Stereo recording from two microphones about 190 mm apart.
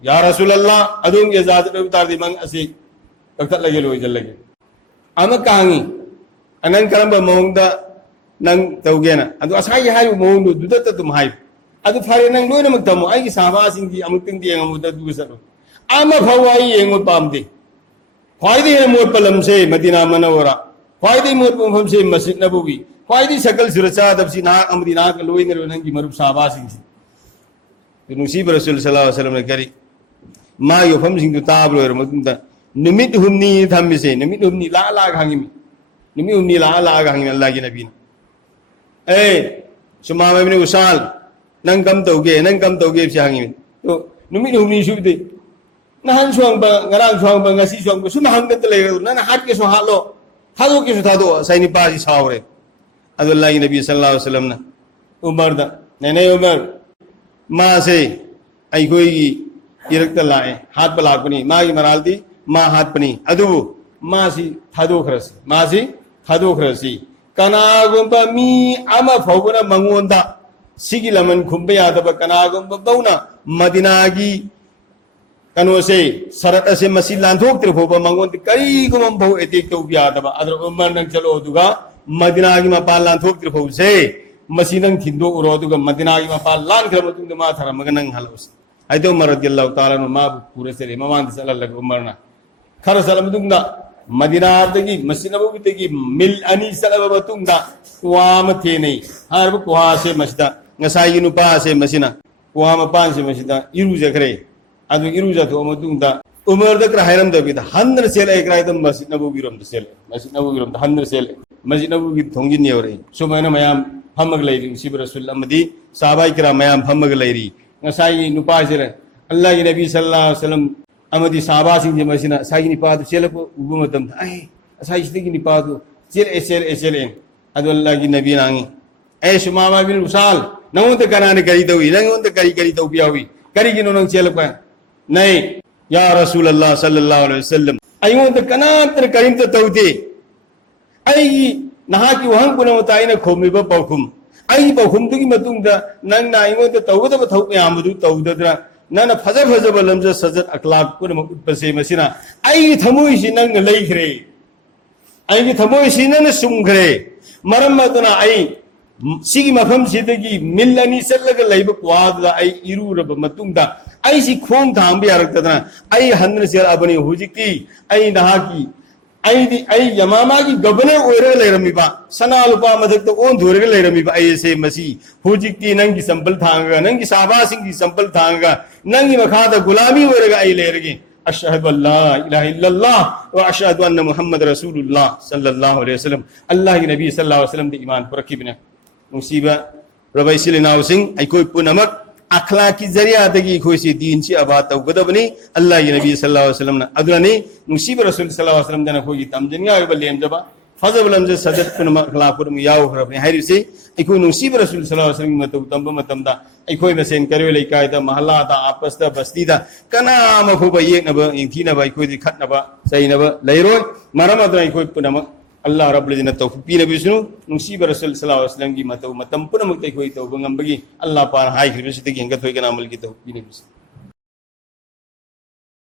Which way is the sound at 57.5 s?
50° left (ahead or behind).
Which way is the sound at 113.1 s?
35° left (ahead or behind).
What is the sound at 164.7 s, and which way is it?
A man's voice, 50° left (ahead or behind).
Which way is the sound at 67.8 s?
30° left (ahead or behind).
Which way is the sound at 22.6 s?
30° left (ahead or behind).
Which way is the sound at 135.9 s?
45° left (ahead or behind).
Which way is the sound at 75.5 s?
35° left (ahead or behind).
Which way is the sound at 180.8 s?
40° left (ahead or behind).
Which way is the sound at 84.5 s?
40° left (ahead or behind).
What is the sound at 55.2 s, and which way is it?
A man's voice, 35° left (ahead or behind).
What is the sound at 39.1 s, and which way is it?
A man's voice, 40° left (ahead or behind).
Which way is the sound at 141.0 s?
45° left (ahead or behind).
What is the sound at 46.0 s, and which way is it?
A man's voice, 30° left (ahead or behind).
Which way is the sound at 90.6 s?
40° left (ahead or behind).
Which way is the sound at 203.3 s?
50° left (ahead or behind).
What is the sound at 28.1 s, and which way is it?
A man's voice, 45° left (ahead or behind).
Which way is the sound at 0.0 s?
35° left (ahead or behind).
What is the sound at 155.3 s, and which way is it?
A man's voice, 30° left (ahead or behind).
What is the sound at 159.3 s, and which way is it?
A man's voice, 40° left (ahead or behind).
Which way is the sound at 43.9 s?
35° left (ahead or behind).